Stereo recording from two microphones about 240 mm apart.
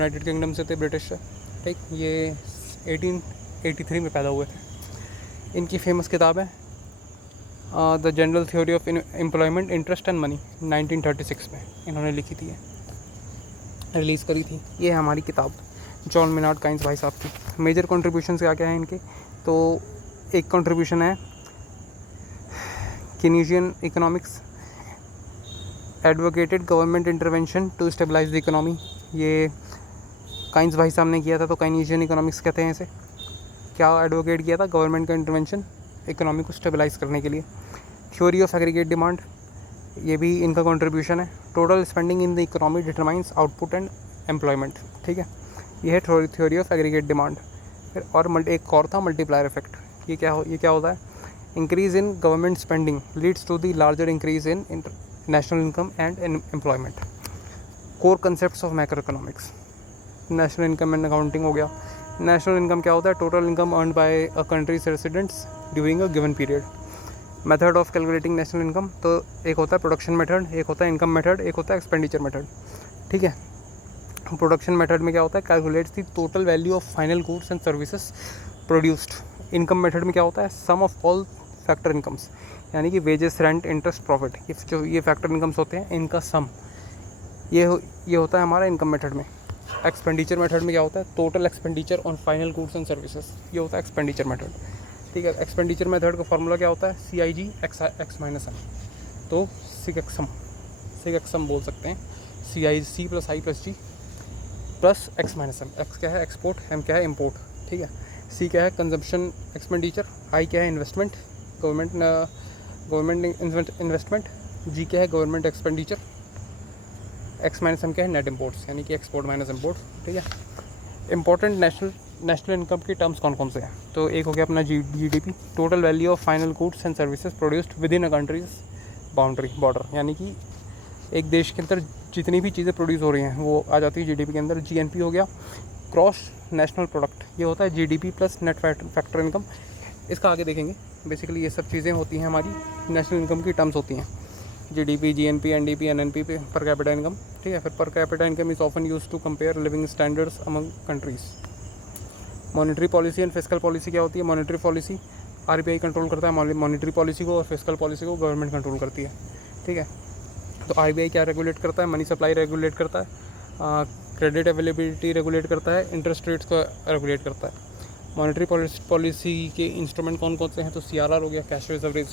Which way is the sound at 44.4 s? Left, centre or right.
Left.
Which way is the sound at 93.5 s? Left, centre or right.
Centre.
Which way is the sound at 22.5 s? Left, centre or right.
Left.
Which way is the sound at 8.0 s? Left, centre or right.
Centre.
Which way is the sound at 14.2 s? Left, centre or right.
Centre.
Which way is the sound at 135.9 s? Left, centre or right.
Centre.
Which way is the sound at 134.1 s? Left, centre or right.
Left.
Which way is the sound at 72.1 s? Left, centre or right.
Left.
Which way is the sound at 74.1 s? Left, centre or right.
Left.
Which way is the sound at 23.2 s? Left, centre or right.
Left.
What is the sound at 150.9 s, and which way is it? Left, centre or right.
Speech, centre.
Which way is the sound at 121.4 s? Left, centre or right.
Left.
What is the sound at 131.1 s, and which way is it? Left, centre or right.
Speech, left.